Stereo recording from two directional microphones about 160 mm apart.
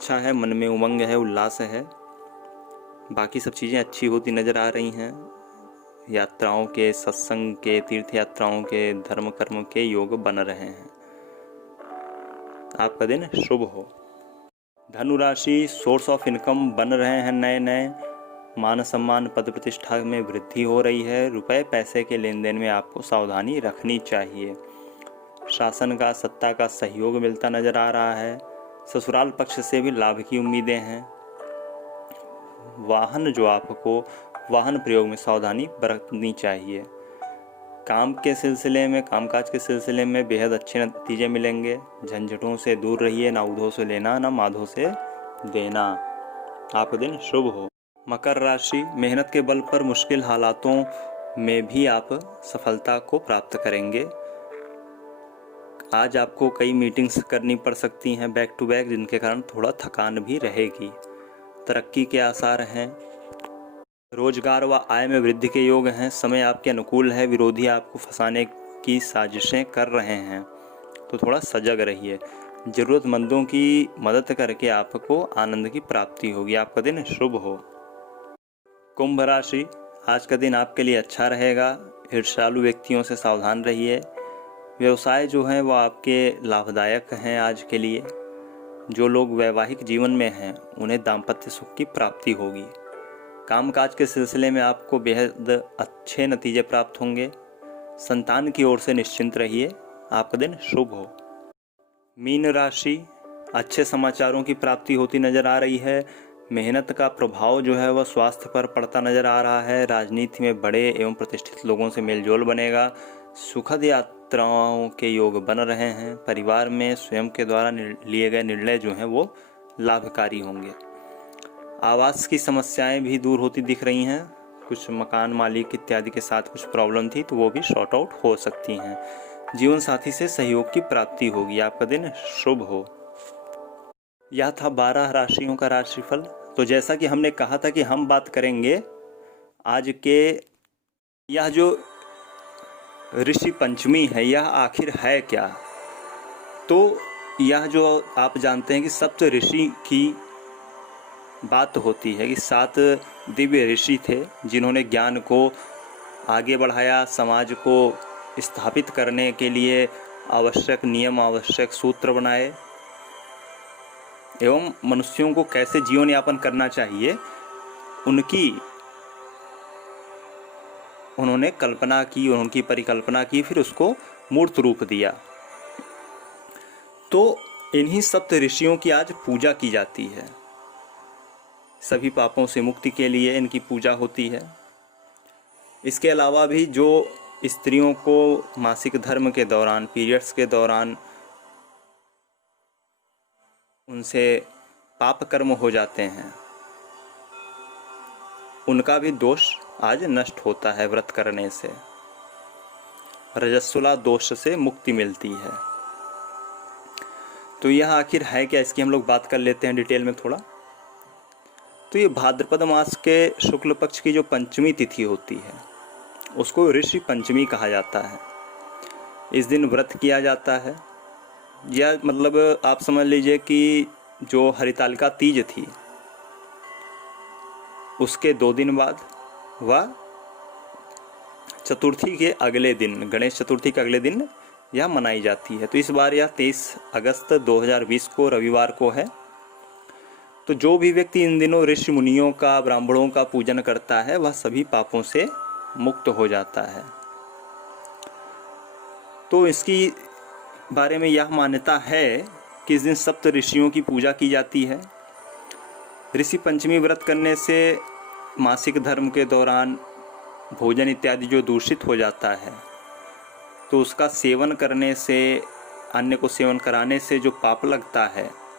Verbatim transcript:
अच्छा है, मन में उमंग है, उल्लास है। बाकी सब चीज़ें अच्छी होती नज़र आ रही हैं। यात्राओं के, सत्संग के, तीर्थ यात्राओं के, धर्म कर्म के योग बन रहे हैं। आपका दिन शुभ हो। धनु राशि, सोर्स ऑफ इनकम बन रहे हैं नए नए। मान सम्मान, पद प्रतिष्ठा में वृद्धि हो रही है। रुपए पैसे के लेन देन में आपको सावधानी रखनी चाहिए। शासन का, सत्ता का सहयोग मिलता नजर आ रहा है। ससुराल पक्ष से भी लाभ की उम्मीदें हैं। वाहन जो आपको वाहन प्रयोग में सावधानी बरतनी चाहिए। काम के सिलसिले में, कामकाज के सिलसिले में बेहद अच्छे नतीजे मिलेंगे। झंझटों से दूर रहिए। ना उधो से लेना, ना माधो से देना। आपका दिन शुभ हो। मकर राशि, मेहनत के बल पर मुश्किल हालातों में भी आप सफलता को प्राप्त करेंगे। आज आपको कई मीटिंग्स करनी पड़ सकती हैं बैक टू बैक, जिनके कारण थोड़ा थकान भी रहेगी। तरक्की के आसार हैं। रोजगार व आय में वृद्धि के योग हैं। समय आपके अनुकूल है। विरोधी आपको फंसाने की साजिशें कर रहे हैं, तो थोड़ा सजग रहिए। ज़रूरतमंदों की मदद करके आपको आनंद की प्राप्ति होगी। आपका दिन शुभ हो। कुंभ राशि, आज का दिन आपके लिए अच्छा रहेगा। ईर्ष्यालु व्यक्तियों से सावधान रहिए। व्यवसाय जो है वो आपके लाभदायक हैं आज के लिए। जो लोग वैवाहिक जीवन में हैं उन्हें दाम्पत्य सुख की प्राप्ति होगी। कामकाज के सिलसिले में आपको बेहद अच्छे नतीजे प्राप्त होंगे। संतान की ओर से निश्चिंत रहिए। आपका दिन शुभ हो। मीन राशि, अच्छे समाचारों की प्राप्ति होती नजर आ रही है। मेहनत का प्रभाव जो है वह स्वास्थ्य पर पड़ता नजर आ रहा है। राजनीति में बड़े एवं प्रतिष्ठित लोगों से मेलजोल बनेगा। सुखद यात्राओं के योग बन रहे हैं। परिवार में स्वयं के द्वारा लिए गए निर्णय जो हैं वो लाभकारी होंगे। आवास की समस्याएं भी दूर होती दिख रही हैं। कुछ मकान मालिक इत्यादि के साथ कुछ प्रॉब्लम थी तो वो भी शॉर्ट आउट हो सकती हैं। जीवन साथी से सहयोग की प्राप्ति होगी। आपका दिन शुभ हो। यह था बारह राशियों का राशिफल। तो जैसा कि हमने कहा था कि हम बात करेंगे आज के, यह जो ऋषि पंचमी है यह आखिर है क्या। तो यह जो आप जानते हैं कि सप्त ऋषि की बात होती है कि सात दिव्य ऋषि थे जिन्होंने ज्ञान को आगे बढ़ाया। समाज को स्थापित करने के लिए आवश्यक नियम, आवश्यक सूत्र बनाए एवं मनुष्यों को कैसे जीवन यापन करना चाहिए उनकी उन्होंने कल्पना की, उनकी परिकल्पना की, फिर उसको मूर्त रूप दिया। तो इन्हीं सप्त ऋषियों की आज पूजा की जाती है। सभी पापों से मुक्ति के लिए इनकी पूजा होती है। इसके अलावा भी जो स्त्रियों को मासिक धर्म के दौरान, पीरियड्स के दौरान उनसे पाप कर्म हो जाते हैं, उनका भी दोष आज नष्ट होता है व्रत करने से। रजस्वला दोष से मुक्ति मिलती है। तो यह आखिर है क्या, इसकी हम लोग बात कर लेते हैं डिटेल में थोड़ा। तो ये भाद्रपद मास के शुक्ल पक्ष की जो पंचमी तिथि होती है उसको ऋषि पंचमी कहा जाता है। इस दिन व्रत किया जाता है। या मतलब आप समझ लीजिए कि जो हरितालिका तीज थी उसके दो दिन बाद व चतुर्थी के अगले दिन, गणेश चतुर्थी के अगले दिन यह मनाई जाती है। तो इस बार यह तेईस अगस्त दो हज़ार बीस को रविवार को है। तो जो भी व्यक्ति इन दिनों ऋषि मुनियों का, ब्राह्मणों का पूजन करता है वह सभी पापों से मुक्त हो जाता है। तो इसकी बारे में यह मान्यता है कि इस दिन सप्त ऋषियों की पूजा की जाती है। ऋषि पंचमी व्रत करने से मासिक धर्म के दौरान भोजन इत्यादि जो दूषित हो जाता है तो उसका सेवन करने से, अन्य को सेवन कराने से जो पाप लगता है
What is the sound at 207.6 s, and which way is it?
Speech, 90° left.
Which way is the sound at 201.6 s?
90° left.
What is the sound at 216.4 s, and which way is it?
Speech, 90° left.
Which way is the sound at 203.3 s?
90° left.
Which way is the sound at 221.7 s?
90° left.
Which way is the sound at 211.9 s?
90° left.